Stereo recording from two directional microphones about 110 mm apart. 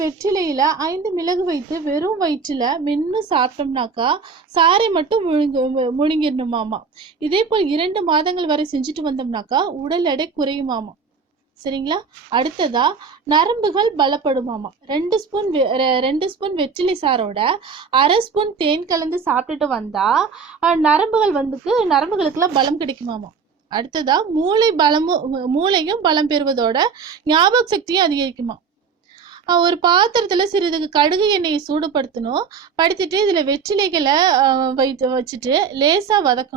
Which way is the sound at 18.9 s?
25° right (ahead or behind).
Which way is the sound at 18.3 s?
55° right (ahead or behind).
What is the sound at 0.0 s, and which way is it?
A woman's voice, 30° right (ahead or behind).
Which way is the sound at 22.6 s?
45° right (ahead or behind).